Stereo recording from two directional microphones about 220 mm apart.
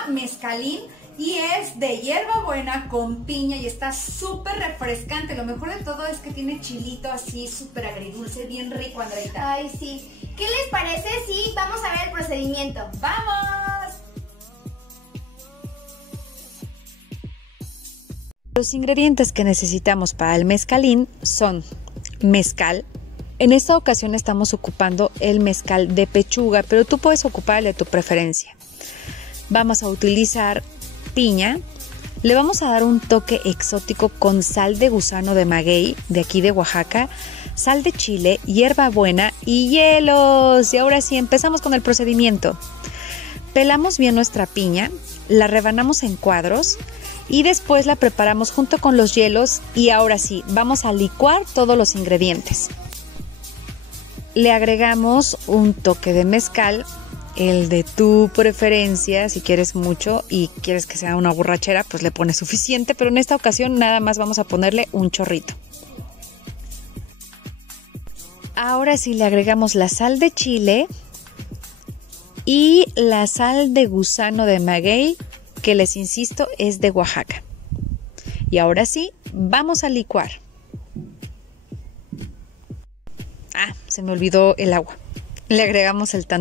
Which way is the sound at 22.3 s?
35° left (ahead or behind).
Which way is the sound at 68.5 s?
35° left (ahead or behind).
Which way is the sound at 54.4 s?
35° left (ahead or behind).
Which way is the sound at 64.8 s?
30° left (ahead or behind).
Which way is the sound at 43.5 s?
30° left (ahead or behind).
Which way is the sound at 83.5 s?
35° left (ahead or behind).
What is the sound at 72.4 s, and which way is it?
A woman's voice, 30° left (ahead or behind).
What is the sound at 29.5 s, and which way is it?
Speech, 30° left (ahead or behind).